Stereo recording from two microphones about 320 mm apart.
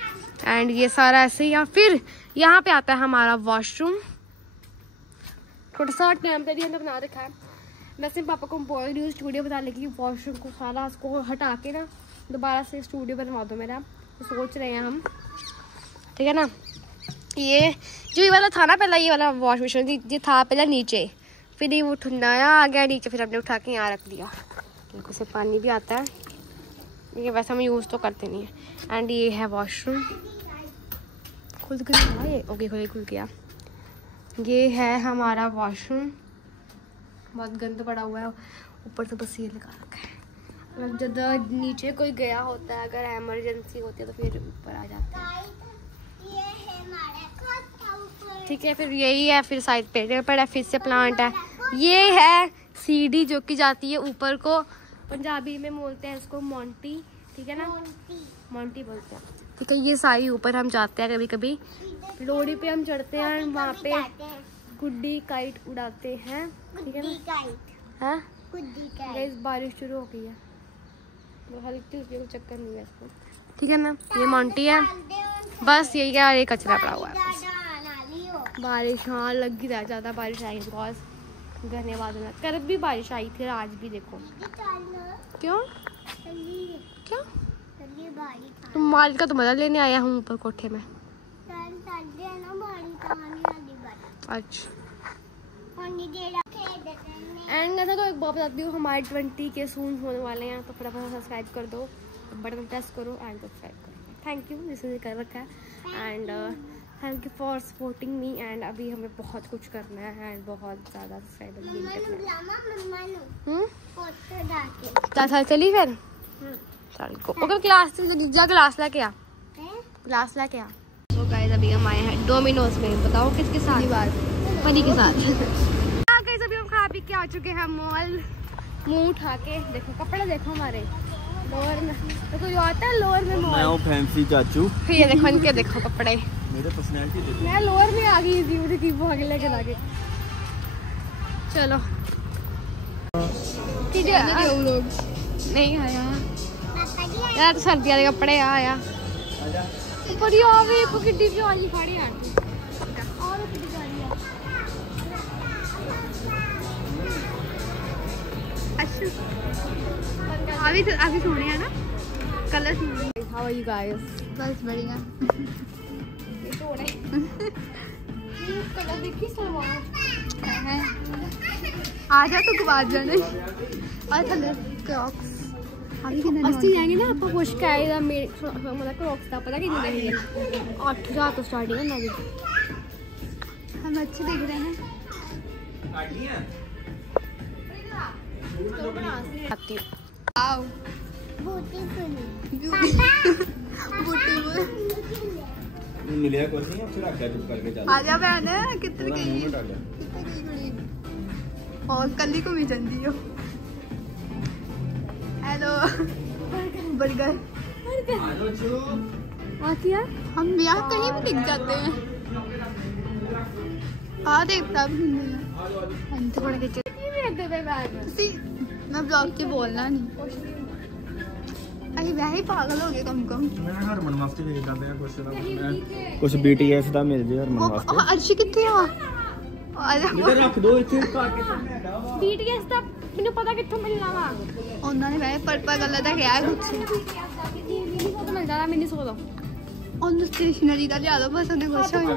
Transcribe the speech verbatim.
And ये सारा ऐसे ही। फिर यहाँ पे आता है हमारा वॉशरूम, थोड़ा सा टेम्परेरी हमने बना रखा है। वैसे पापा को बोल रही हूँ स्टूडियो बता लेगी, वॉशरूम को सारा उसको हटा के ना दोबारा से स्टूडियो बनवा दो मेरा, तो सोच रहे हैं हम, ठीक है ना। ये जो ये वाला था ना पहला, ये वाला वॉश बेसिन ये था पहले नीचे, फिर ये वो नया आ गया नीचे, फिर हमने उठा के यहाँ रख दिया। इससे पानी भी आता है, ये वैसे हम यूज़ तो करते नहीं है। एंड ये है वॉशरूम, खुल गया ये, ओके खुल खुल गया। ये है हमारा वॉशरूम, बहुत गंद पड़ा हुआ है, ऊपर से बस ये लगा रखा है। अगर जब नीचे कोई गया होता है, अगर एमरजेंसी होती है तो फिर ऊपर आ जाते हैं, ठीक है। फिर यही है, फिर साइड पे पड़ा, फिर से प्लांट है। ये है सीढ़ी जो कि जाती है ऊपर को, पंजाबी में बोलते हैं इसको मोंटी, ठीक है ना, मोंटी बोलते हैं, ठीक है। ये सारी ऊपर हम जाते हैं, कभी कभी लोड़ी पे हम चढ़ते हैं, वहाँ पे गुड्डी काइट उड़ाते हैं, ठीक है ना। है इस बारिश शुरू हो गई है, हल्की उसके कोई चक्कर नहीं है इसको, ठीक है ना। ये मोंटी है, बस यही है, ये कचरा पड़ा हुआ है। बारिश हाँ लगी रहा, ज़्यादा बारिश आई, बहुत घने बादल है। कल भी बारिश आई थी, आज भी देखो। क्यों क्यों तुम बारिश का तो मजा लेने आया हूँ ऊपर कोठे में। अच्छा एंड ऐसा तो एक बात बताती हूँ, हमारे ट्वेंटी के सून होने वाले हैं, तो फटाफट सब्सक्राइब कर दो, बटन प्रेस करो एंड सब्सक्राइब करो। थैंक यू जिसने कर रखा है, and thank you for supporting me. And अभी हमें बहुत कुछ करना है एंड बहुत ज़्यादा सब्सक्राइबर गेन करना है। चली फिर चल को ओके, क्लास जा क्लास लेके आ, क्लास लेके आ। तो गाइस अभी हम आए हैं डोमिनोज में, बताओ किसके साथ? बात परी के साथ। गाइस अभी हम खा पी के आ चुके हैं मॉल, मुंह उठा के देखो कपड़े देखो हमारे लोअर में, तो कोई आता है लोअर में मॉल, मैं हूं फैंसी चाचू। फिर ये देखो इनके देखो कपड़े, मेरे पर्सनालिटी देखो, मैं लोअर में आ गई थी मुझे की भाग लेके लाके। चलो ठीक है हम लोग नहीं आया यार, तो सर्दियों के कपड़े आया पर यार वे को किड्डी प्याली खड़ी यार और किड्डी प्याली है। अच्छा अभी अभी सोने हैं ना, कलर सोने। How are you guys? बस बढ़िया। ये सोने कलर देखी सलवार है, आ जा तो गुबार जाने और थले क्रॉक्स अस्सी जाएंगे ना, आपको पुश के आएगा मेरे मतलब क्रॉक्स था पता कितने रहेंगे, आठ हज़ार तो स्टार्टिंग है ना। हम अच्छे देख रहे हैं आती आओ ब्यूटीफुल ब्यूटीफुल मिलिया कुछ नहीं, अब रख चुप करके चल आ जा बहन, कितने गई कितने गई बड़ी और कल्ली को भी जंदी हो। हेलो बर्गर आती है, हम भी यहाँ कहीं भी दिख जाते हैं। हाँ देखता भी नहीं मैं ब्लॉग के बोलना नहीं, अरे वैसे पागल हो गए कम कम। मैं हरमन वास्ते देखदा पे कुछ ना कुछ बीटीएस दा मिल जे हरमन वास्ते। अर्शी किथे आ इधर रख दो इथे काके बीटीएस दा ਮੈਨੂੰ ਪਤਾ ਕਿੱਥੋਂ ਮਿਲਣਾ ਵਾ, ਉਹਨਾਂ ਨੇ ਵੈਸੇ ਪਰ ਪਰ ਗੱਲਾਂ ਤਾਂ ਕਿਹਾ ਕੁਛ ਨਹੀਂ ਪਤਾ ਮਿਲਦਾ, ਮੈਨੂੰ ਸੋ ਦੋ ਉਹਨੂੰ ਸਟੇਸ਼ਨਰੀ ਦਾ ਲਿਆ ਦੋ ਬਸ ਉਹਨੇ ਕੁਛ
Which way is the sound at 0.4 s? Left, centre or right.
Centre.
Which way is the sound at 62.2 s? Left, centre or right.
Centre.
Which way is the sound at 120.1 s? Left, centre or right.
Centre.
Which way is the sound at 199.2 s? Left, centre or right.
Centre.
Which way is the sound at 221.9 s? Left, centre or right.
Centre.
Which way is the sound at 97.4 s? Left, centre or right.
Centre.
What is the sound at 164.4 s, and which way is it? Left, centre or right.
Speech, centre.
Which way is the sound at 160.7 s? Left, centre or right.
Centre.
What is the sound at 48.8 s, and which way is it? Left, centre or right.
A woman's voice, centre.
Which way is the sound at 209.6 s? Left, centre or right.
Centre.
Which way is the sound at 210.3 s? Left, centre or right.
Centre.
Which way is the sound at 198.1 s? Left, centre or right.
Centre.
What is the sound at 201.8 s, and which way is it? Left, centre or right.
A woman's voice, centre.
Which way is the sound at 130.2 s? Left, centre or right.
Left.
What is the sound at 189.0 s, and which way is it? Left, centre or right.
A child's voice, centre.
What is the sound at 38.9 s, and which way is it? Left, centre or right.
A woman's voice, centre.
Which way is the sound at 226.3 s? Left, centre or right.
Centre.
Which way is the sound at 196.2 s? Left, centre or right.
Left.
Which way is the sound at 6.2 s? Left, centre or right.
Centre.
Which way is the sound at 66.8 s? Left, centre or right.
Centre.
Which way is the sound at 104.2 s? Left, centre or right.
Centre.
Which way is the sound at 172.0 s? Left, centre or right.
Centre.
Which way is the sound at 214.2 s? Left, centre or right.
Centre.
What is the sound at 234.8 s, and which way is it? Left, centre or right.
A woman's voice, centre.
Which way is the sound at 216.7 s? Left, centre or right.
Centre.